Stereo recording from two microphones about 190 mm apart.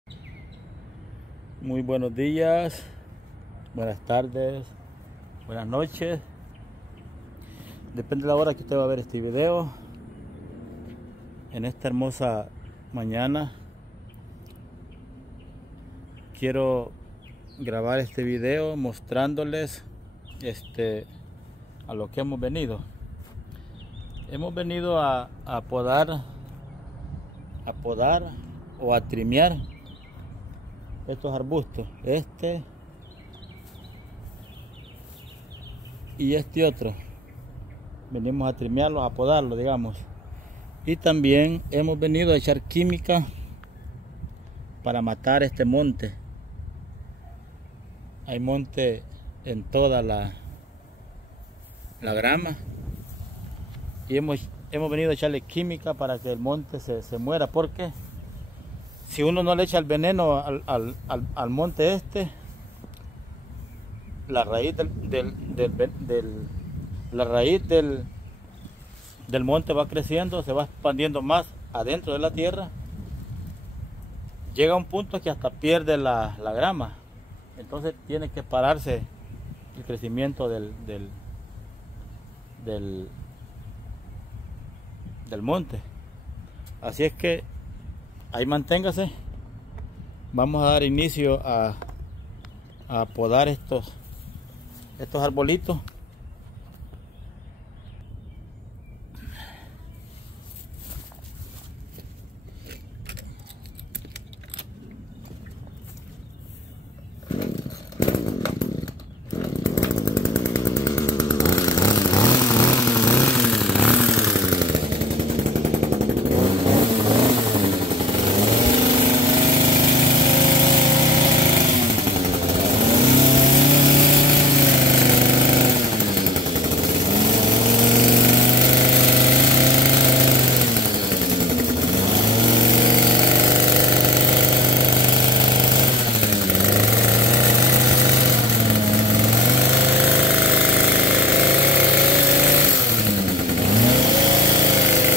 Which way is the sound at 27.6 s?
45° right (ahead or behind).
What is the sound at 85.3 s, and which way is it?
Speech, 5° right (ahead or behind).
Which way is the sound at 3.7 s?
15° right (ahead or behind).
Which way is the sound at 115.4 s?
35° right (ahead or behind).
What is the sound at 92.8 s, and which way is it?
Speech, 45° left (ahead or behind).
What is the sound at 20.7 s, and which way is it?
Speech, 5° left (ahead or behind).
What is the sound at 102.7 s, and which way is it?
Vehicle, 60° right (ahead or behind).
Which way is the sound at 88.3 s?
15° left (ahead or behind).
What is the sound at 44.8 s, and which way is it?
Speech, 40° right (ahead or behind).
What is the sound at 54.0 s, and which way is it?
Speech, 10° right (ahead or behind).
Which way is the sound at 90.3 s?
40° left (ahead or behind).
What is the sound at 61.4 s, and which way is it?
Speech, 15° right (ahead or behind).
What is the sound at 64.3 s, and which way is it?
Speech, 15° right (ahead or behind).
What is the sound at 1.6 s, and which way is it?
Speech, centre (ahead or behind).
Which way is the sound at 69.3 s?
5° right (ahead or behind).